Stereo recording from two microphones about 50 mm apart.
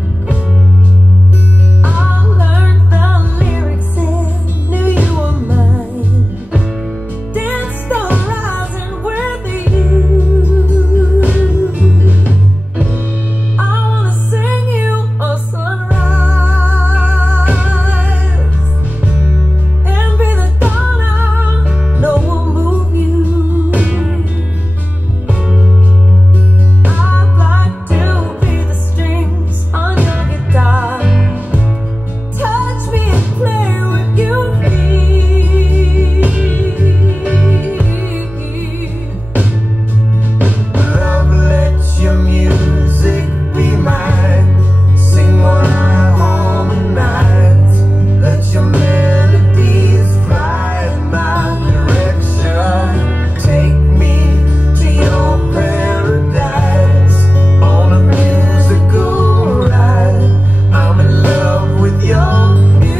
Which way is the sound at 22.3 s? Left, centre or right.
Right.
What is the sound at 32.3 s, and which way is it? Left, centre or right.
Music, right.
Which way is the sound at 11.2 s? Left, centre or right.
Right.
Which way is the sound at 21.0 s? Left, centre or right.
Right.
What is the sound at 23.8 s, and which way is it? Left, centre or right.
Music, centre.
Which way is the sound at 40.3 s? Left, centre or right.
Right.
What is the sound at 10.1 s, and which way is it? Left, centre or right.
Music, right.